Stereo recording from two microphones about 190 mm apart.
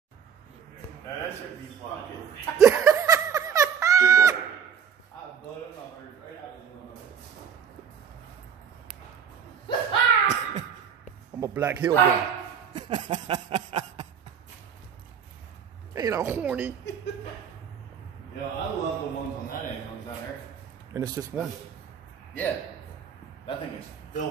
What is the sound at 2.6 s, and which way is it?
Laughter, 15° right (ahead or behind).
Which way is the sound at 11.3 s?
15° right (ahead or behind).